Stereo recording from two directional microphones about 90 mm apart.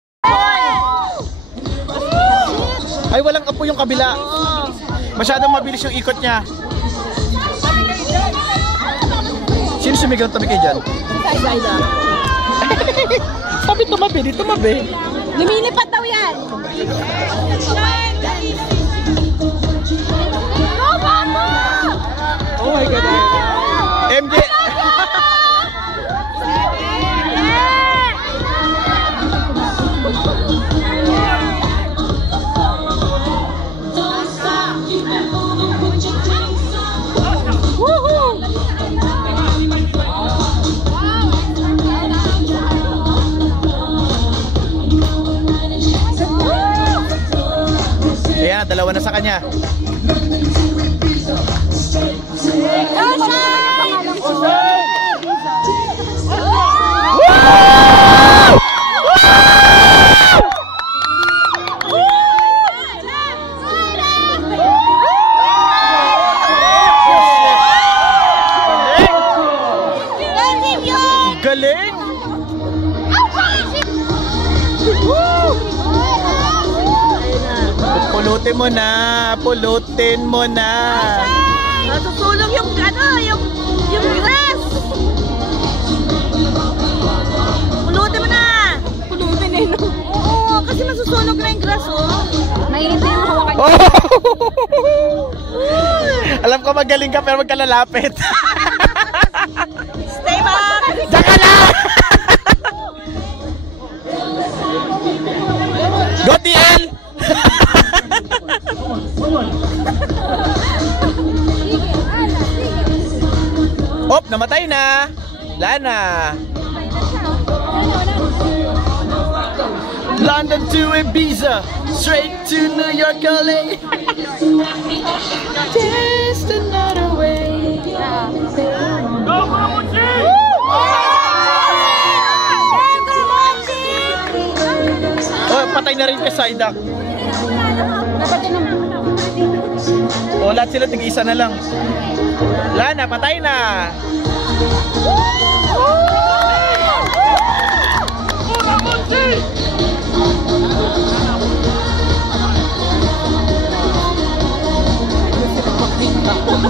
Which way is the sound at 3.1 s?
65° right (ahead or behind).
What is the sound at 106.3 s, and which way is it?
Music, 45° right (ahead or behind).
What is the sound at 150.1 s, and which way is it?
Music, 45° right (ahead or behind).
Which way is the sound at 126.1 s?
35° right (ahead or behind).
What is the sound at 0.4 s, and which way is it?
Crowd, 25° right (ahead or behind).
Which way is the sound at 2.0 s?
55° right (ahead or behind).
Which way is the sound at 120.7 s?
45° right (ahead or behind).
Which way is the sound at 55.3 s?
35° right (ahead or behind).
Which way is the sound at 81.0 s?
35° right (ahead or behind).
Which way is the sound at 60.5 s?
55° left (ahead or behind).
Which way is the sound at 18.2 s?
35° right (ahead or behind).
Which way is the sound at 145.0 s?
40° right (ahead or behind).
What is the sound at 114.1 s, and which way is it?
Music, 40° right (ahead or behind).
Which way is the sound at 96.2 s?
25° right (ahead or behind).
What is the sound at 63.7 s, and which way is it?
Crowd, 50° right (ahead or behind).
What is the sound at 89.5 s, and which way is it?
Music, 45° right (ahead or behind).